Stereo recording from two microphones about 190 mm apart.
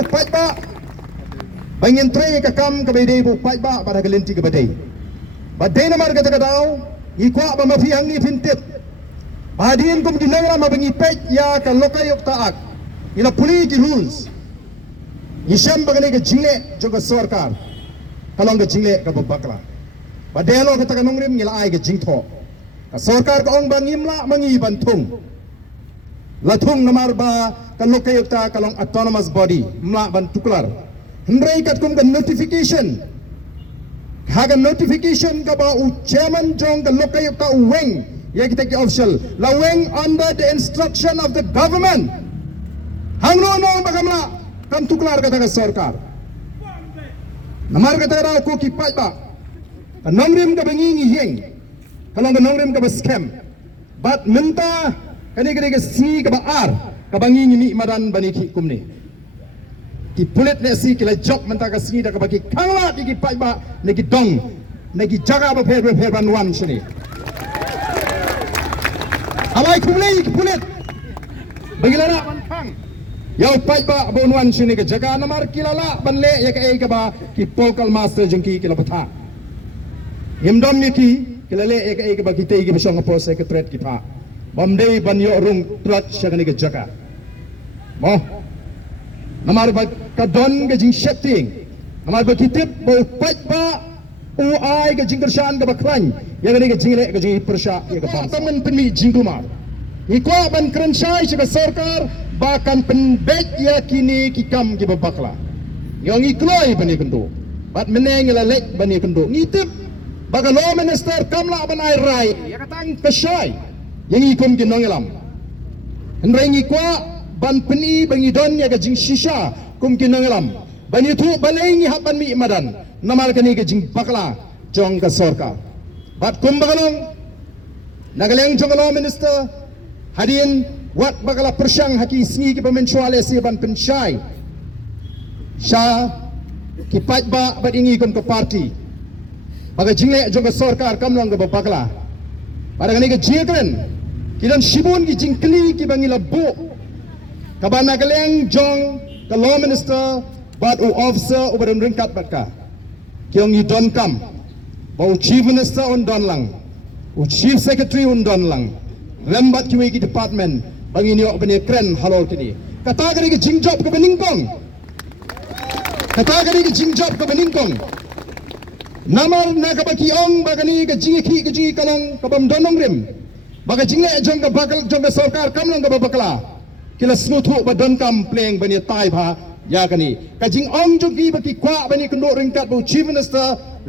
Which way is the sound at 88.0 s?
40° right (ahead or behind).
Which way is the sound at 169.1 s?
40° right (ahead or behind).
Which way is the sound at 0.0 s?
40° right (ahead or behind).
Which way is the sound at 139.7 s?
45° right (ahead or behind).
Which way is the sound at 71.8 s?
35° right (ahead or behind).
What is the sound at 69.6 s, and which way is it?
A man's voice, 35° right (ahead or behind).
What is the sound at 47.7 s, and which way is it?
A man's voice, 40° right (ahead or behind).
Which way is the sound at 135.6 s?
40° right (ahead or behind).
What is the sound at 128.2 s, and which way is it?
A man's voice, 40° right (ahead or behind).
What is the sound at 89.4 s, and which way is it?
A man's voice, 35° right (ahead or behind).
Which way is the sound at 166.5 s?
40° right (ahead or behind).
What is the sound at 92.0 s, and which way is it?
A man's voice, 40° right (ahead or behind).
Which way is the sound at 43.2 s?
35° right (ahead or behind).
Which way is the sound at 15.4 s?
40° right (ahead or behind).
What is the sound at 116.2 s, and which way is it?
A man's voice, 45° right (ahead or behind).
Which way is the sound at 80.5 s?
40° right (ahead or behind).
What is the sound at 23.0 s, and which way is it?
A man's voice, 40° right (ahead or behind).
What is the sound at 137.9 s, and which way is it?
A man's voice, 45° right (ahead or behind).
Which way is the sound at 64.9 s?
40° right (ahead or behind).